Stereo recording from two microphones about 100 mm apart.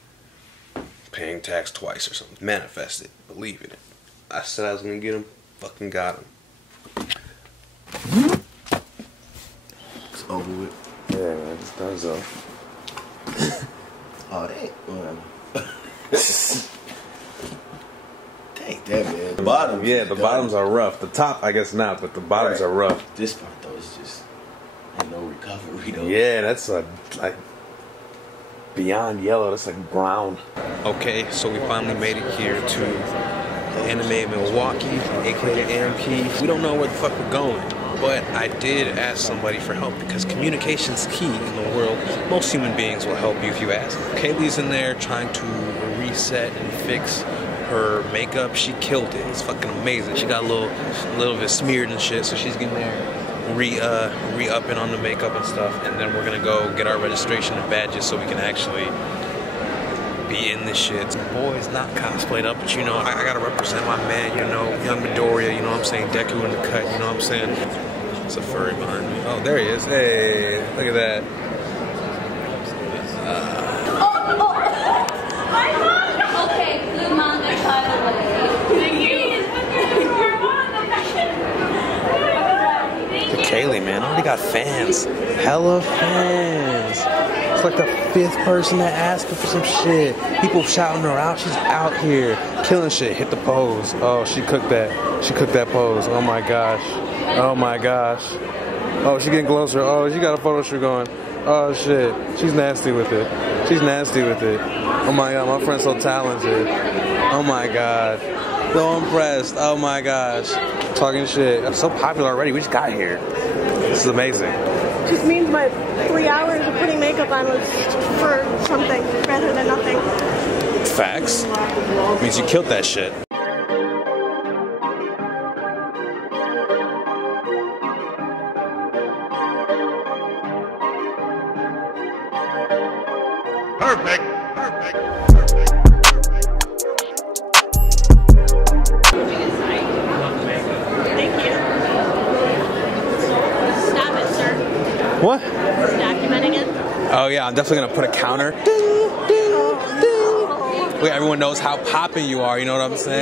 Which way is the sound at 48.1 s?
5° left (ahead or behind).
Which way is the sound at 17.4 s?
5° left (ahead or behind).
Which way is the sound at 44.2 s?
5° left (ahead or behind).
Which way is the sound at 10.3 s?
Centre (ahead or behind).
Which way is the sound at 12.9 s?
Centre (ahead or behind).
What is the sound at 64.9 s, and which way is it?
Speech, 5° right (ahead or behind).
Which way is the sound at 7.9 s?
10° right (ahead or behind).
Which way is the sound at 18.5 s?
10° left (ahead or behind).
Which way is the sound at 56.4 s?
Centre (ahead or behind).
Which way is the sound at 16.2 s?
25° right (ahead or behind).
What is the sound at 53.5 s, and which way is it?
Speech, centre (ahead or behind).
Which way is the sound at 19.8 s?
35° right (ahead or behind).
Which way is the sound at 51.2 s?
Centre (ahead or behind).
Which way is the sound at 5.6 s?
5° right (ahead or behind).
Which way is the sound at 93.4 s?
10° right (ahead or behind).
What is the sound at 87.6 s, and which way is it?
Speech, 10° right (ahead or behind).